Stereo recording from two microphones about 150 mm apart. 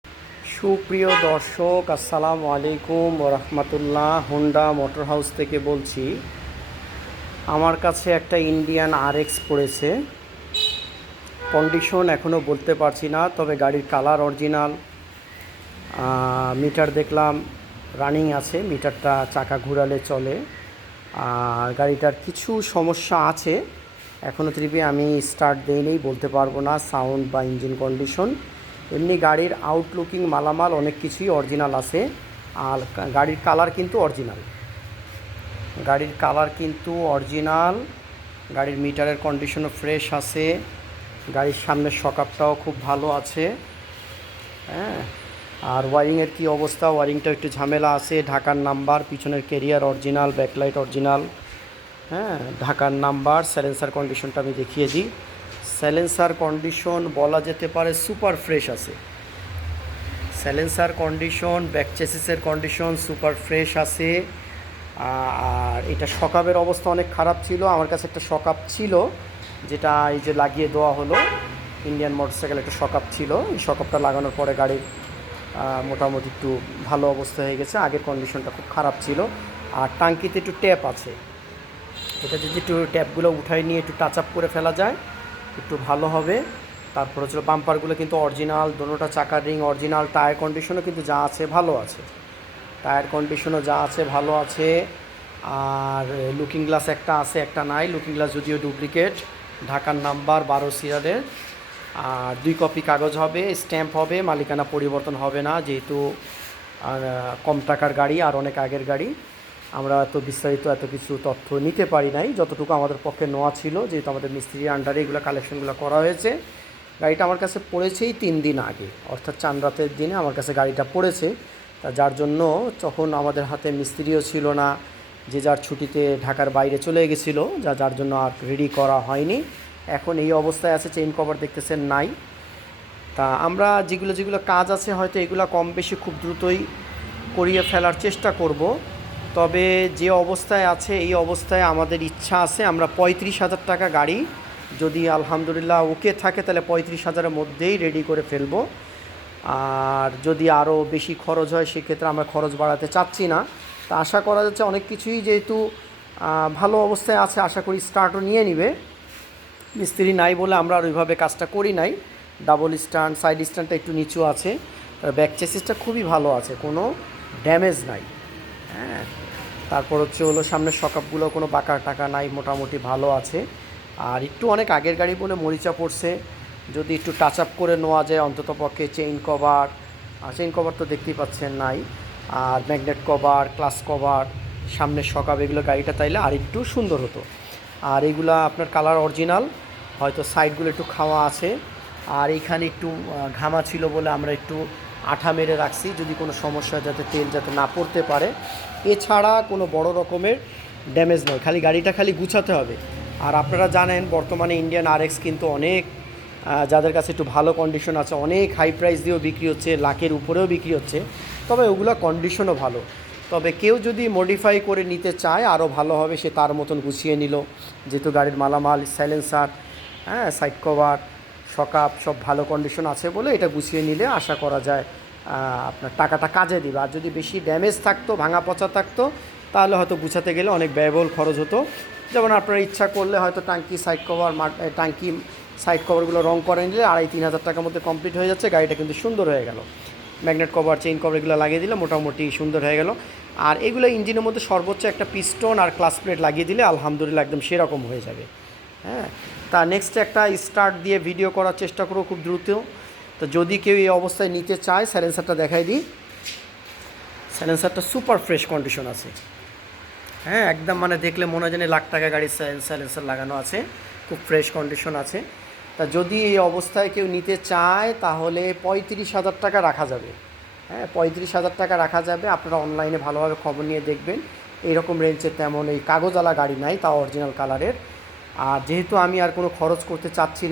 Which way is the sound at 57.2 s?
15° left (ahead or behind).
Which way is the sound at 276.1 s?
25° left (ahead or behind).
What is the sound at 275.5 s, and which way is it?
Speech, 10° left (ahead or behind).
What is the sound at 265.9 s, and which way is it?
A woman's voice, 15° left (ahead or behind).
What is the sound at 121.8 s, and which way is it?
Speech, 20° left (ahead or behind).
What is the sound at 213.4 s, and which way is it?
Speech, 50° left (ahead or behind).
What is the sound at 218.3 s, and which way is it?
Speech, 10° left (ahead or behind).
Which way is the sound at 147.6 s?
45° left (ahead or behind).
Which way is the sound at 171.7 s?
15° left (ahead or behind).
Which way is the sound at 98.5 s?
10° left (ahead or behind).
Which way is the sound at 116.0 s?
25° left (ahead or behind).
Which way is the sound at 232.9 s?
25° left (ahead or behind).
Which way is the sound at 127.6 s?
35° left (ahead or behind).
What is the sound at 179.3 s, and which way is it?
Speech, 15° left (ahead or behind).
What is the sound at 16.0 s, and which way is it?
Speech, 10° left (ahead or behind).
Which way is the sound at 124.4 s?
25° left (ahead or behind).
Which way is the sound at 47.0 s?
40° left (ahead or behind).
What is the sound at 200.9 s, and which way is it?
Speech, 70° left (ahead or behind).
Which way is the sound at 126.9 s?
45° left (ahead or behind).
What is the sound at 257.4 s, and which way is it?
Speech, 10° left (ahead or behind).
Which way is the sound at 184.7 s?
35° left (ahead or behind).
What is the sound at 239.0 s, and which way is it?
Speech, 25° left (ahead or behind).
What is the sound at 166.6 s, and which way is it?
Speech, centre (ahead or behind).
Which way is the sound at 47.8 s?
25° left (ahead or behind).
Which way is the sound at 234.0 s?
10° left (ahead or behind).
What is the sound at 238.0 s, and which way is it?
Speech, 35° left (ahead or behind).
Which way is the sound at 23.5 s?
25° left (ahead or behind).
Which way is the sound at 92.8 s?
15° left (ahead or behind).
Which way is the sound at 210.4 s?
50° left (ahead or behind).